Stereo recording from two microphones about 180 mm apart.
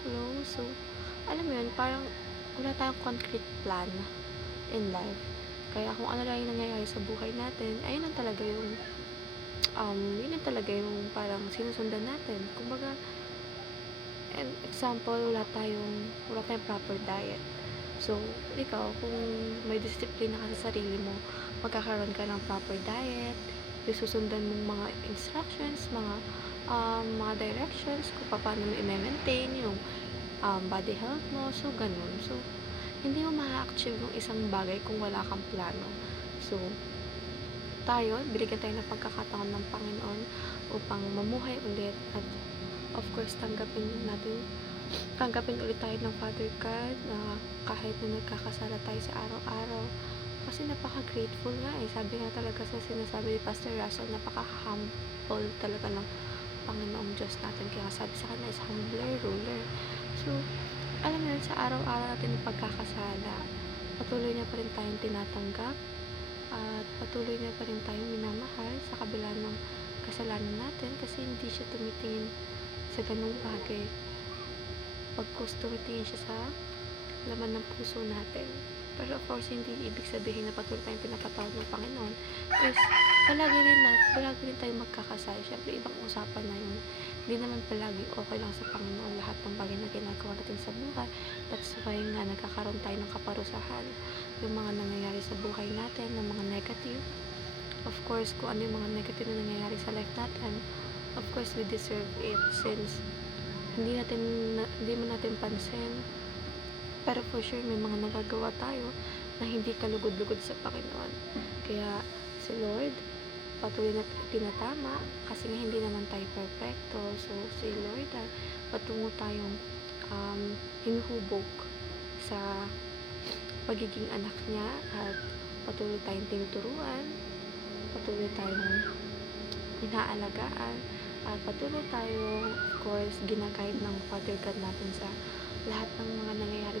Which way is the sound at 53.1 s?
15° right (ahead or behind).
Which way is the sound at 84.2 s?
10° right (ahead or behind).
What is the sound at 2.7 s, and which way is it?
Speech, 15° right (ahead or behind).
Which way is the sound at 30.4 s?
15° right (ahead or behind).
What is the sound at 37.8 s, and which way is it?
Speech, 10° right (ahead or behind).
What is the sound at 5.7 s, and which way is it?
Speech, 10° right (ahead or behind).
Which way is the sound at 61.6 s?
15° right (ahead or behind).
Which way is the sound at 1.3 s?
10° right (ahead or behind).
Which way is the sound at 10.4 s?
15° right (ahead or behind).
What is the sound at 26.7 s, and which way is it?
Speech, 10° right (ahead or behind).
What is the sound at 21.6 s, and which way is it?
Speech, 15° right (ahead or behind).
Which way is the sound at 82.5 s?
40° right (ahead or behind).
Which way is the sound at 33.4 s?
10° right (ahead or behind).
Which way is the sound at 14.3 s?
15° right (ahead or behind).